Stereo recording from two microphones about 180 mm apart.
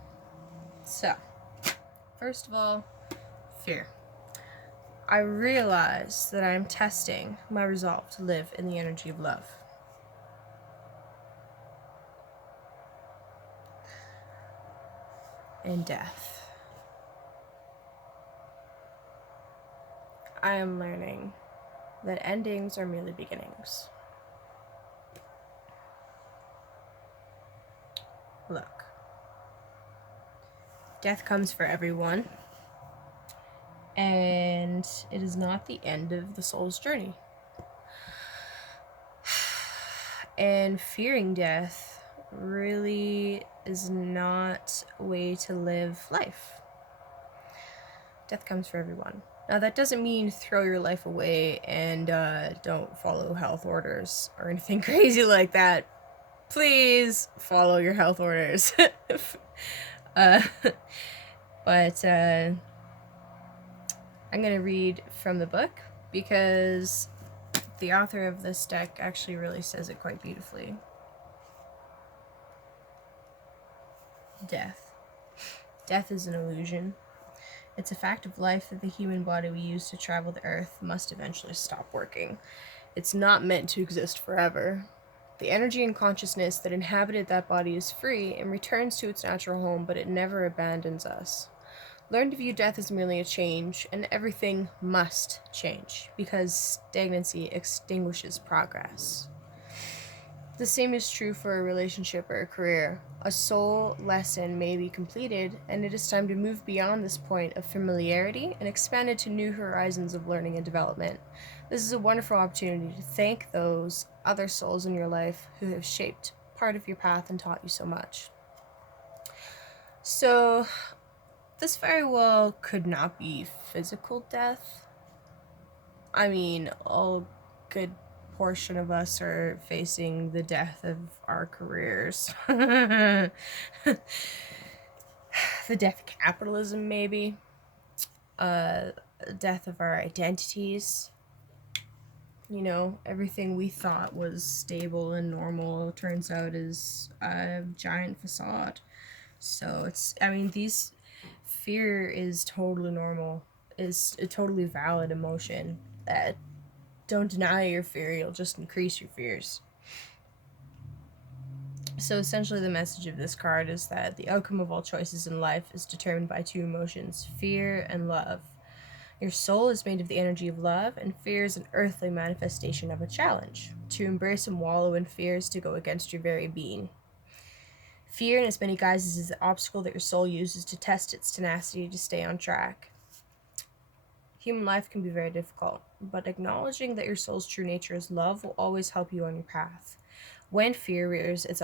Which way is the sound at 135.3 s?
70° right (ahead or behind).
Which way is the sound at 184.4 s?
60° right (ahead or behind).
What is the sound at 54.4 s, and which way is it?
Speech, 70° right (ahead or behind).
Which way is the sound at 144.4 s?
60° right (ahead or behind).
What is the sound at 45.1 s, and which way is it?
Speech, 65° right (ahead or behind).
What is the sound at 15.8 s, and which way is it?
Speech, 60° right (ahead or behind).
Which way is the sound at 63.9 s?
70° right (ahead or behind).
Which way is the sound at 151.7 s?
70° right (ahead or behind).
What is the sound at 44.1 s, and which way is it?
Speech, 70° right (ahead or behind).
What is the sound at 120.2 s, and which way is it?
Speech, 65° right (ahead or behind).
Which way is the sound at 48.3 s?
70° right (ahead or behind).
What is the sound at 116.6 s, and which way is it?
Speech, 65° right (ahead or behind).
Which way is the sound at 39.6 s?
70° right (ahead or behind).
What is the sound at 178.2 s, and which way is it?
Speech, 55° right (ahead or behind).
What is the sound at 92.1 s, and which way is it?
Speech, 65° right (ahead or behind).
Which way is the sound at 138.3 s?
60° right (ahead or behind).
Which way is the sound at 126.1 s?
65° right (ahead or behind).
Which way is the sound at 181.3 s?
70° right (ahead or behind).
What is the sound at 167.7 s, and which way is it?
Speech, 65° right (ahead or behind).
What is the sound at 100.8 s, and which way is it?
Speech, 60° right (ahead or behind).